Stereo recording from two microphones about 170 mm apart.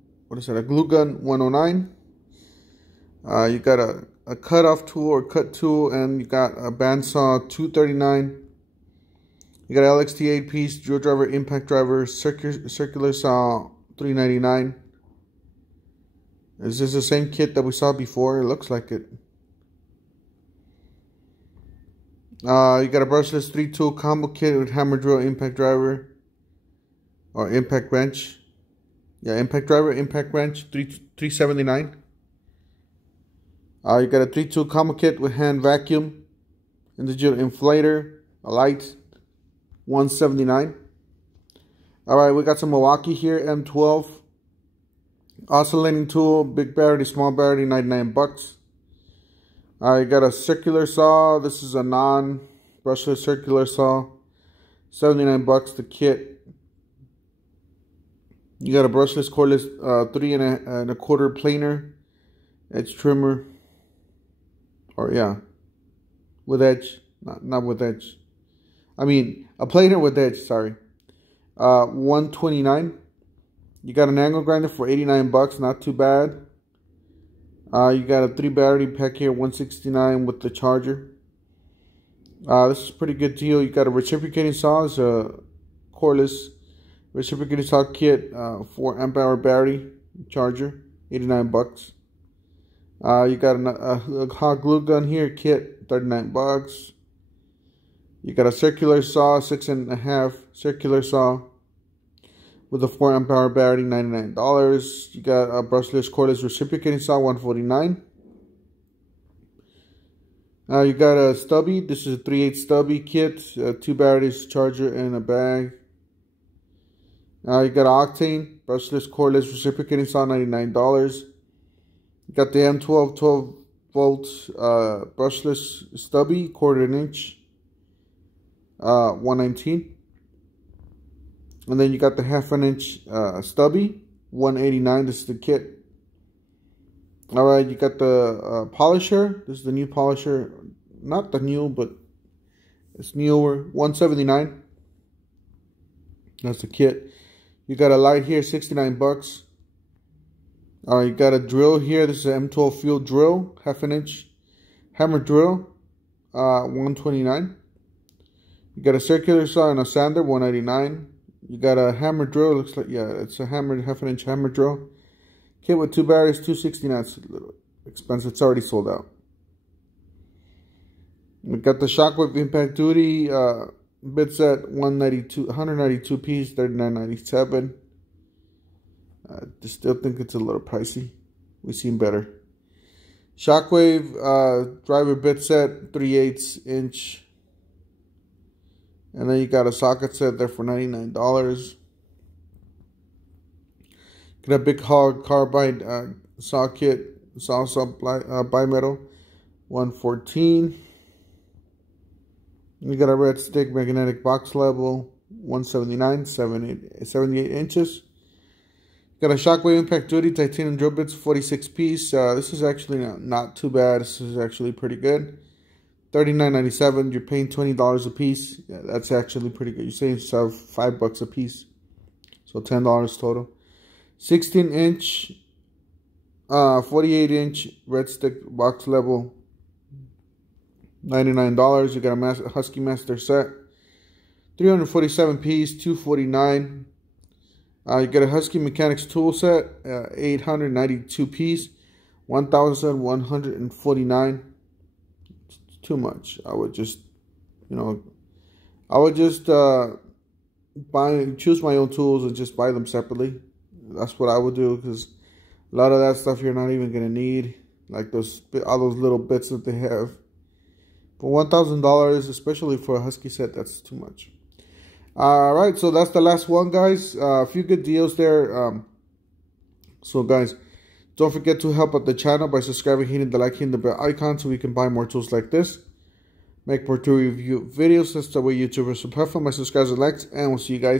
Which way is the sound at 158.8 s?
10° right (ahead or behind).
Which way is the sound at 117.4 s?
10° right (ahead or behind).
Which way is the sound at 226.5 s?
10° right (ahead or behind).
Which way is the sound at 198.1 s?
15° right (ahead or behind).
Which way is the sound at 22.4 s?
5° right (ahead or behind).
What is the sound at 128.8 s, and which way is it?
Speech, 10° right (ahead or behind).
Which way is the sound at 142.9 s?
10° right (ahead or behind).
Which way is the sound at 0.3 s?
10° right (ahead or behind).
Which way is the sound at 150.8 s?
10° right (ahead or behind).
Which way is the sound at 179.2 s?
15° right (ahead or behind).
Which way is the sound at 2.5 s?
10° right (ahead or behind).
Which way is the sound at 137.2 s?
10° right (ahead or behind).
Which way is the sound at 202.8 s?
15° right (ahead or behind).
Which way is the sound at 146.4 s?
10° right (ahead or behind).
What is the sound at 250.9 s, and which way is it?
Speech, 10° right (ahead or behind).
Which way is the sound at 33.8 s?
Centre (ahead or behind).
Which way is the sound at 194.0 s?
5° right (ahead or behind).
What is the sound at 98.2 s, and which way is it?
Speech, 10° right (ahead or behind).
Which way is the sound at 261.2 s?
15° right (ahead or behind).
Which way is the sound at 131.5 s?
10° right (ahead or behind).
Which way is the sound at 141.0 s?
10° right (ahead or behind).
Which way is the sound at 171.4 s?
10° right (ahead or behind).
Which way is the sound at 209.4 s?
5° right (ahead or behind).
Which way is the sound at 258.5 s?
15° right (ahead or behind).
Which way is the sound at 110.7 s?
10° right (ahead or behind).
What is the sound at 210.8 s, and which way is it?
Speech, 5° right (ahead or behind).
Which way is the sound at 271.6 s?
10° right (ahead or behind).